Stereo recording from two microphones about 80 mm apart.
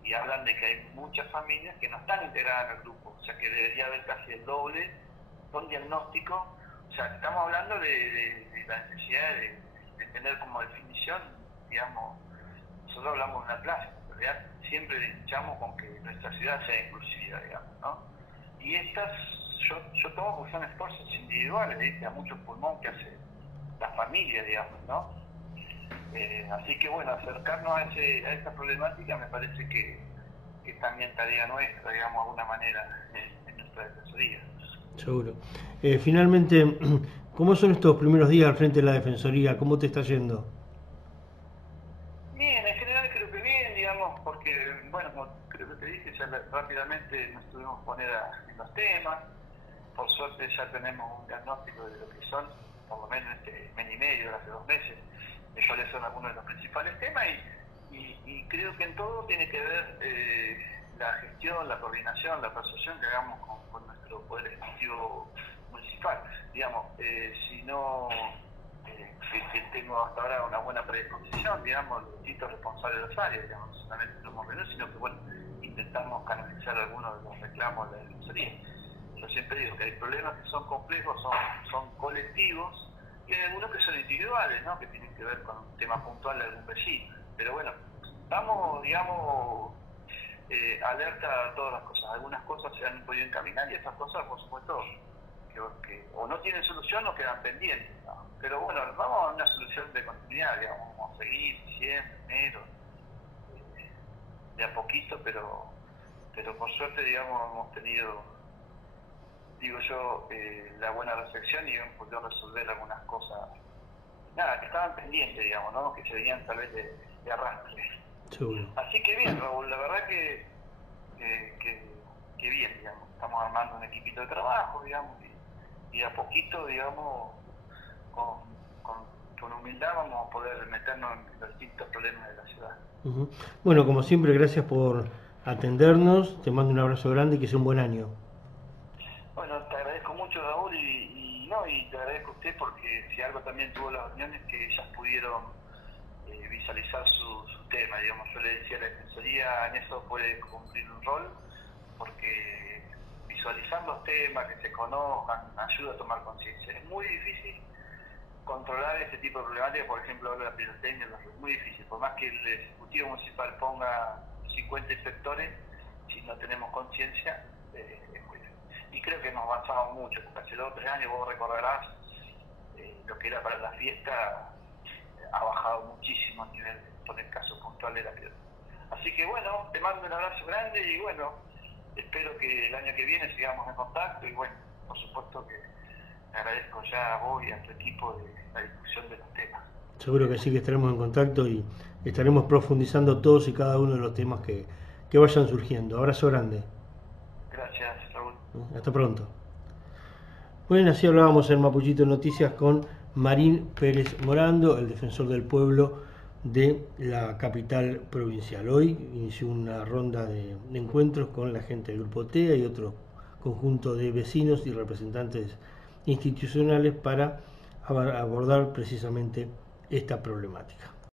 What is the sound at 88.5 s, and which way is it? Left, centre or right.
A man's voice, left.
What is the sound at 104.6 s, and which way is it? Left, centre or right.
A man's voice, left.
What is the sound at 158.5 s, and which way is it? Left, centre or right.
Speech, left.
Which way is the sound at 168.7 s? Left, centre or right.
Left.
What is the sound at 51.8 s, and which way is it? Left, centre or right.
Speech, centre.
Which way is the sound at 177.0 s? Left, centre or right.
Left.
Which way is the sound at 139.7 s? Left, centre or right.
Left.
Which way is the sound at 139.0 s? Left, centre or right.
Left.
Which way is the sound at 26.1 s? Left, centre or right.
Left.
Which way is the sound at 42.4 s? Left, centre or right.
Left.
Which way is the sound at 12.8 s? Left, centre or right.
Left.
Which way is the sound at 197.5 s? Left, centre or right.
Left.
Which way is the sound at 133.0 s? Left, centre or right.
Centre.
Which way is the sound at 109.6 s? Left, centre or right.
Left.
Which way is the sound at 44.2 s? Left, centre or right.
Left.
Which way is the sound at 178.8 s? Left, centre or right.
Left.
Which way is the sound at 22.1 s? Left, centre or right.
Left.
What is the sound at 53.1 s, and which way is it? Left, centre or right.
A man's voice, left.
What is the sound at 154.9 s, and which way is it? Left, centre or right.
A man's voice, left.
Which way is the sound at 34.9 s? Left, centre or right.
Centre.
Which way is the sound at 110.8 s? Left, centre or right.
Left.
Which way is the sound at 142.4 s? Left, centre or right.
Left.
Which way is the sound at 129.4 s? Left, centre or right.
Left.